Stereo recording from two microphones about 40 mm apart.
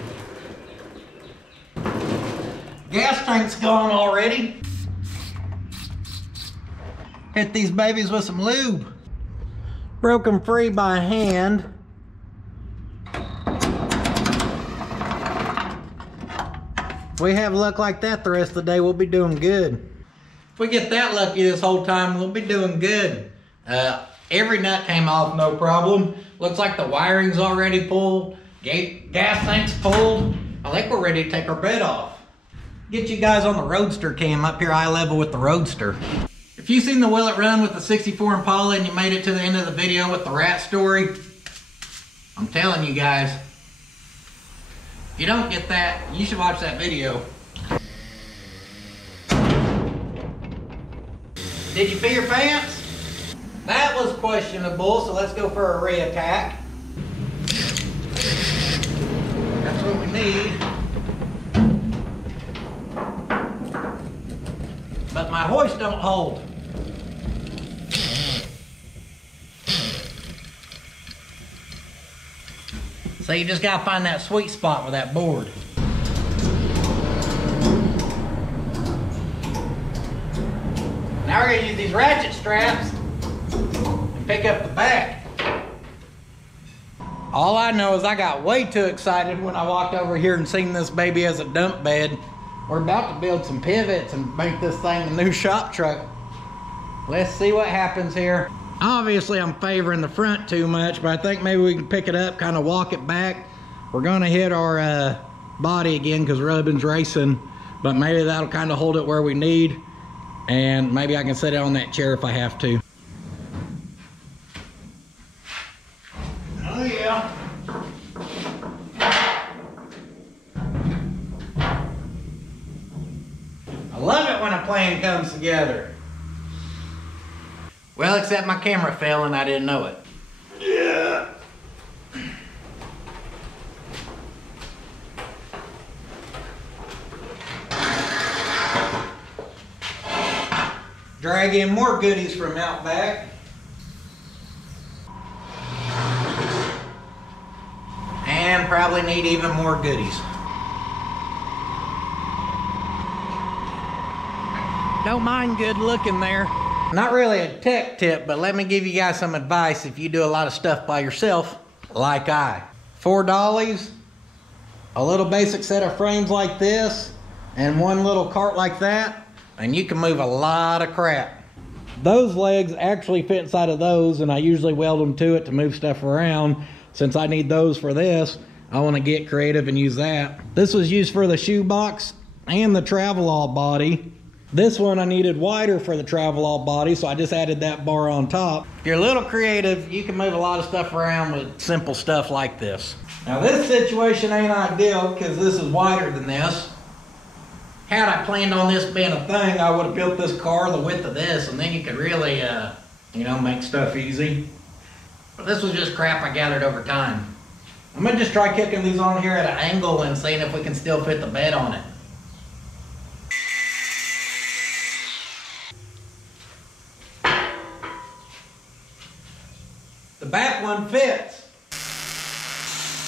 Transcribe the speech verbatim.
Gas tank's gone already. Hit these babies with some lube. Broke them free by hand. If we have luck like that the rest of the day, we'll be doing good. If we get that lucky this whole time, we'll be doing good. Uh, every nut came off, no problem. Looks like the wiring's already pulled. Gate, gas tank's pulled. I think we're ready to take our bed off. Get you guys on the Roadster cam up here eye level with the Roadster. If you've seen the Will It Run with the sixty-four Impala and you made it to the end of the video with the rat story, I'm telling you guys, if you don't get that, you should watch that video. Did you pee your pants? That was questionable, so let's go for a re-attack. That's what we need. But my hoist don't hold. So you just gotta find that sweet spot with that board. Now we're gonna use these ratchet straps and pick up the back. All I know is I got way too excited when I walked over here and seen this baby as a dump bed. We're about to build some pivots and make this thing a new shop truck. Let's see what happens here. Obviously I'm favoring the front too much, but I think maybe we can pick it up, kind of walk it back. We're gonna hit our uh, body again because Rubin's racing, but maybe that'll kind of hold it where we need. And maybe I can sit it on that chair if I have to. Oh yeah. I love it when a plan comes together. Well, except my camera fell and I didn't know it. Yeah. Drag in more goodies from out back. And probably need even more goodies. Don't mind good looking there. Not really a tech tip, but let me give you guys some advice if you do a lot of stuff by yourself, like I. Four dollies, a little basic set of frames like this, and one little cart like that, and you can move a lot of crap. Those legs actually fit inside of those, and I usually weld them to it to move stuff around. Since I need those for this, I want to get creative and use that. This was used for the shoebox and the Travelall body. This one I needed wider for the Travelall body, so I just added that bar on top. If you're a little creative, you can move a lot of stuff around with simple stuff like this. Now this situation ain't ideal because this is wider than this. Had I planned on this being a thing, I would have built this car the width of this, and then you could really, uh, you know, make stuff easy. But this was just crap I gathered over time. I'm gonna just try kicking these on here at an angle and seeing if we can still fit the bed on it. The back one fits.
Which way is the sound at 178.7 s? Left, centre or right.
Centre.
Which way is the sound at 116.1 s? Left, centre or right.
Right.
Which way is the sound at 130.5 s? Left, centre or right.
Right.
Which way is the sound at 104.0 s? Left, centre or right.
Centre.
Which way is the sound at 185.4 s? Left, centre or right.
Centre.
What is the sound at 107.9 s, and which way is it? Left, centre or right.
A man's voice, centre.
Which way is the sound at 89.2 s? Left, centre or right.
Centre.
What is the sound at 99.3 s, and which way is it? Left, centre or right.
Speech, right.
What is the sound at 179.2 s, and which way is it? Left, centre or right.
Speech, centre.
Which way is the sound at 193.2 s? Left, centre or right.
Right.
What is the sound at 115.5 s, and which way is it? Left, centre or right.
Hiss, right.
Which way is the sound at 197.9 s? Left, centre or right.
Right.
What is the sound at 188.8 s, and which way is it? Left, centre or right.
Speech, centre.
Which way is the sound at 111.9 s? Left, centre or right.
Centre.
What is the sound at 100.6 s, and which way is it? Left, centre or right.
A man's voice, centre.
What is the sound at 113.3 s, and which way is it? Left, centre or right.
Cupboard open or close, right.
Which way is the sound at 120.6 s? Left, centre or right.
Right.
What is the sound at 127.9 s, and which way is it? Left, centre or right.
A man's voice, right.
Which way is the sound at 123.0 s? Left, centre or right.
Right.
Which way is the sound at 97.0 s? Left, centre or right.
Centre.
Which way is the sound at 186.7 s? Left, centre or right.
Centre.